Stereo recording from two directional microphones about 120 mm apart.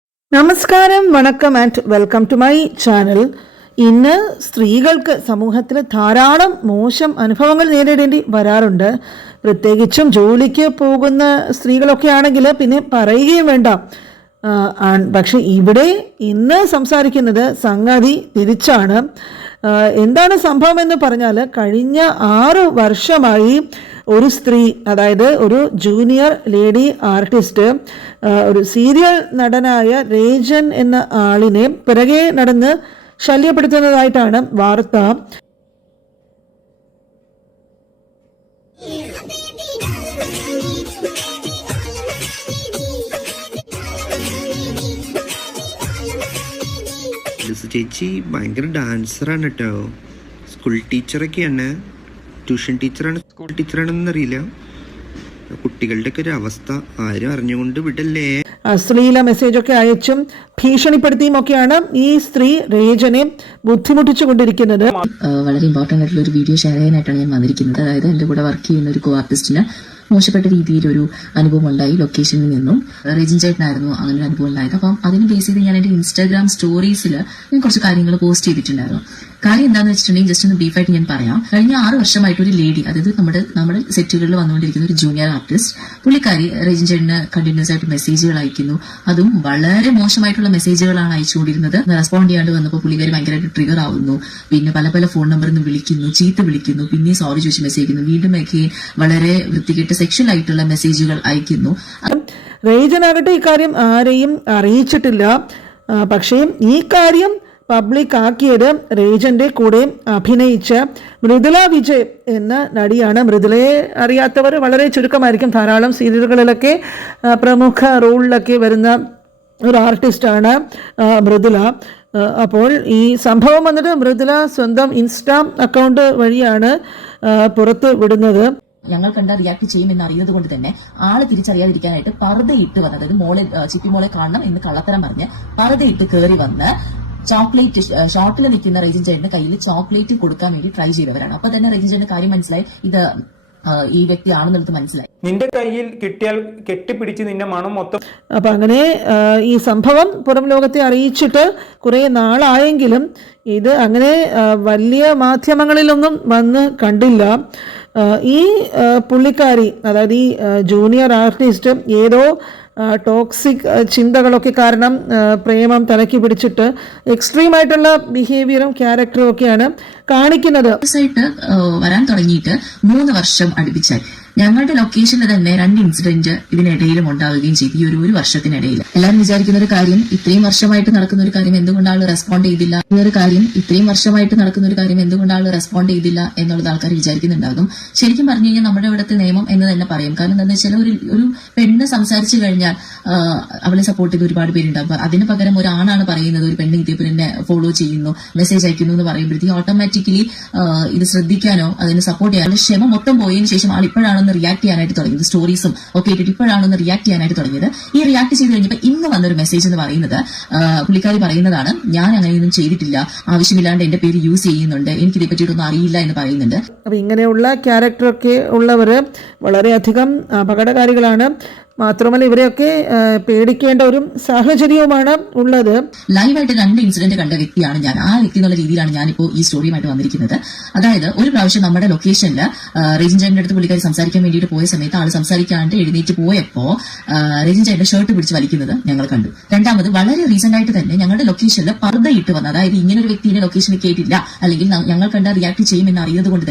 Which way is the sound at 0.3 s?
15° right (ahead or behind).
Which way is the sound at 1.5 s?
25° right (ahead or behind).